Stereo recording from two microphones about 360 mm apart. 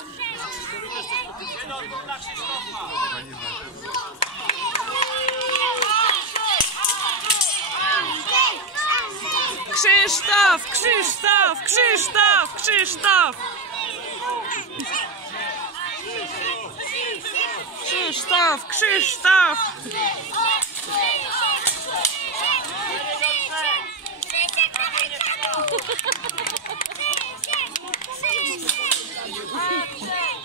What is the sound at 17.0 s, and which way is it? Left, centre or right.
Speech, centre.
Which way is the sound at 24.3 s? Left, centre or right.
Centre.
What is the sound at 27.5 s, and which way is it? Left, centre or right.
Children playing, left.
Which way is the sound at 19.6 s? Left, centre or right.
Left.